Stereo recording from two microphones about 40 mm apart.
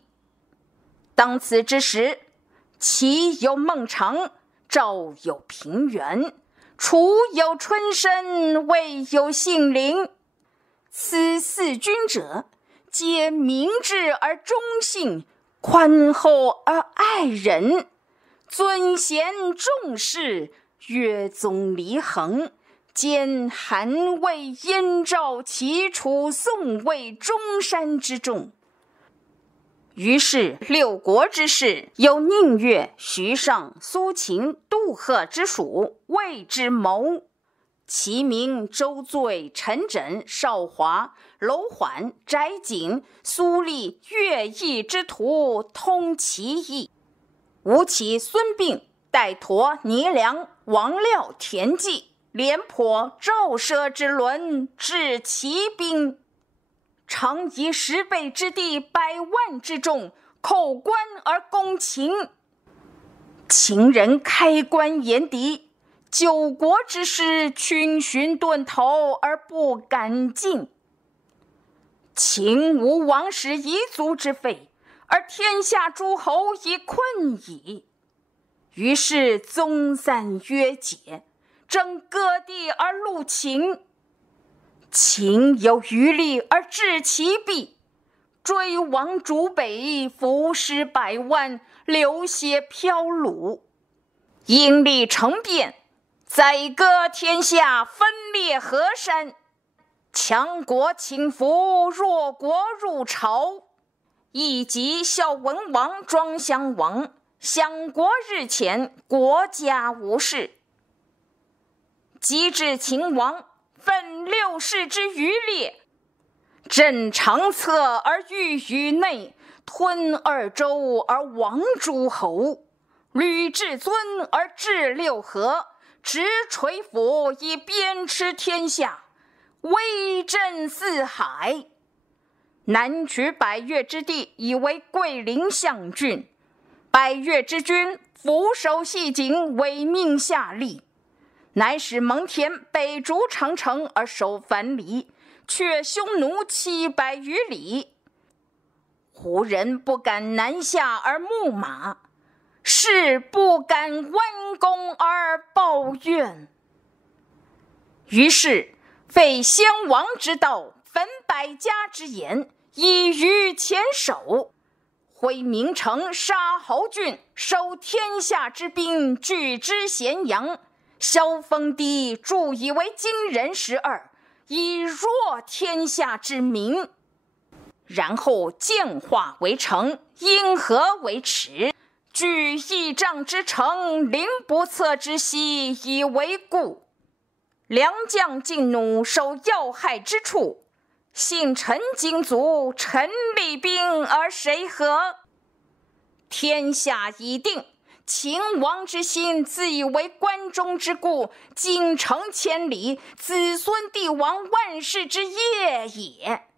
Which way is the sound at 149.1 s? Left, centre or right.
Centre.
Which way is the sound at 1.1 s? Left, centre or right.
Centre.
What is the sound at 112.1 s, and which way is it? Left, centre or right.
A woman's voice, centre.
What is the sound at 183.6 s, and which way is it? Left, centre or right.
Speech, centre.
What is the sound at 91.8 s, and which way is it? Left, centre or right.
A woman's voice, centre.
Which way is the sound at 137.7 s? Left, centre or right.
Centre.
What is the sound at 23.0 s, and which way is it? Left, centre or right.
A woman's voice, centre.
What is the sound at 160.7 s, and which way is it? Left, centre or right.
A woman's voice, centre.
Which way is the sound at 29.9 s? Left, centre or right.
Centre.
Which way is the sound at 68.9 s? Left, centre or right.
Centre.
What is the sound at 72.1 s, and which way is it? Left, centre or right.
A woman's voice, centre.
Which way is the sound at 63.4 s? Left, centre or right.
Centre.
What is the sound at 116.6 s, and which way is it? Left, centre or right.
A woman's voice, centre.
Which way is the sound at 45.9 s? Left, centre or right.
Centre.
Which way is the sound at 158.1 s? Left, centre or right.
Centre.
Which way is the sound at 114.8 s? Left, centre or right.
Centre.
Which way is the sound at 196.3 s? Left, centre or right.
Centre.